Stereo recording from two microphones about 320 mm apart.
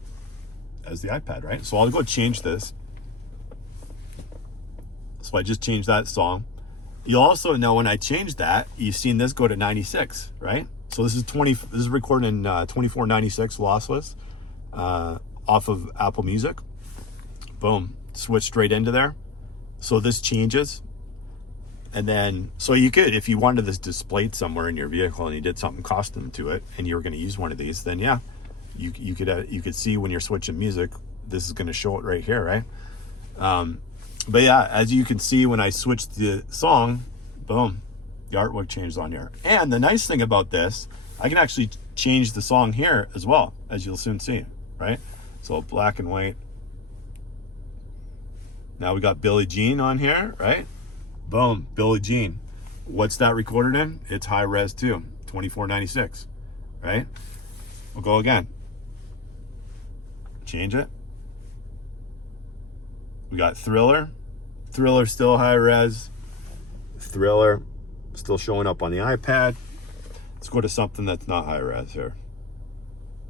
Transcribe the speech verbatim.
as the iPad, right? So I'll go change this. So I just changed that song. You'll also know when I changed that, you've seen this go to ninety-six, right? So this is twenty. This is recorded in uh, twenty-four ninety-six lossless uh, off of Apple Music. Boom, switch straight into there. So this changes, and then so you could, if you wanted this displayed somewhere in your vehicle and you did something custom to it, and you were going to use one of these, then yeah, you you could uh, you could see when you're switching music, this is going to show it right here, right? Um, But yeah, as you can see, when I switched the song, boom, the artwork changed on here. And the nice thing about this, I can actually change the song here as well, as you'll soon see, right? So black and white. Now we got Billie Jean on here, right? Boom, Billie Jean. What's that recorded in? It's high res too, twenty-four ninety-six, right? We'll go again. Change it. We got Thriller. Thriller still high res. Thriller still showing up on the iPad. Let's go to something that's not high res here.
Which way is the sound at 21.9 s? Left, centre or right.
Centre.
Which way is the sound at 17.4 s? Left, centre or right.
Centre.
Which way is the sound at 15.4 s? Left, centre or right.
Centre.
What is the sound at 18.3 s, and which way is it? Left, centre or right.
Speech, centre.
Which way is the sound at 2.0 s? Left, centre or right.
Centre.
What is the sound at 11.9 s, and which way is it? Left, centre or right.
Speech, centre.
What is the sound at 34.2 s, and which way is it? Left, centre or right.
Speech, centre.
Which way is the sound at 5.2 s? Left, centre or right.
Centre.